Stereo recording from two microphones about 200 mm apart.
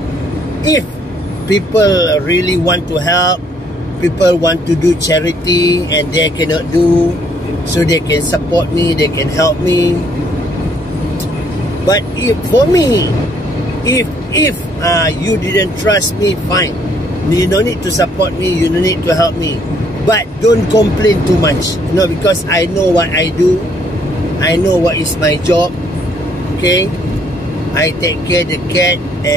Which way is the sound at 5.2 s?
20° left (ahead or behind).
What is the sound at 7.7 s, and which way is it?
Vehicle, 15° left (ahead or behind).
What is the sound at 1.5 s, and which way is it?
Vehicle, 20° left (ahead or behind).